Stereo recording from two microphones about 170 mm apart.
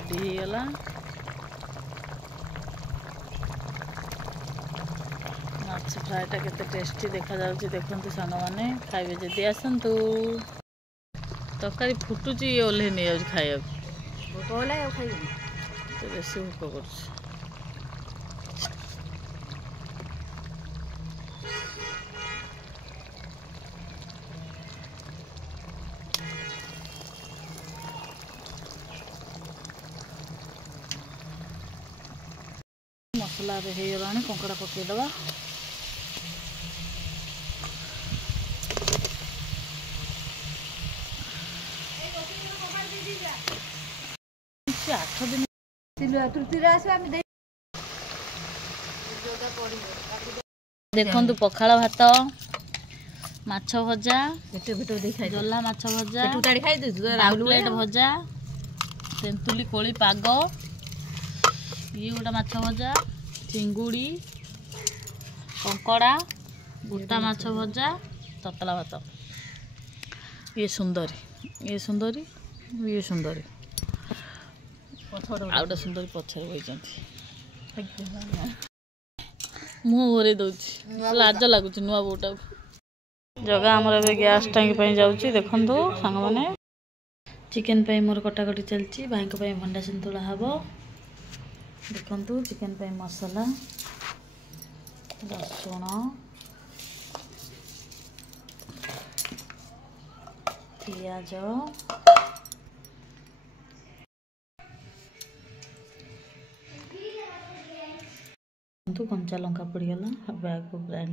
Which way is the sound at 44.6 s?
5° right (ahead or behind).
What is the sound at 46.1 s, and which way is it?
Speech, 65° right (ahead or behind).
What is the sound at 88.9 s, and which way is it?
Speech, centre (ahead or behind).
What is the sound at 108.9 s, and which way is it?
Speech, 10° left (ahead or behind).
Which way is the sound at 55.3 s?
15° left (ahead or behind).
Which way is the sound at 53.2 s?
Centre (ahead or behind).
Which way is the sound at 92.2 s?
15° right (ahead or behind).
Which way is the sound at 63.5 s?
15° left (ahead or behind).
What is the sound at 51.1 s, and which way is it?
Speech, 5° left (ahead or behind).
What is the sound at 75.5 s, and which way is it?
Speech, 30° right (ahead or behind).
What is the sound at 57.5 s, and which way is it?
Speech, 15° left (ahead or behind).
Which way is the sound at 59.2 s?
15° left (ahead or behind).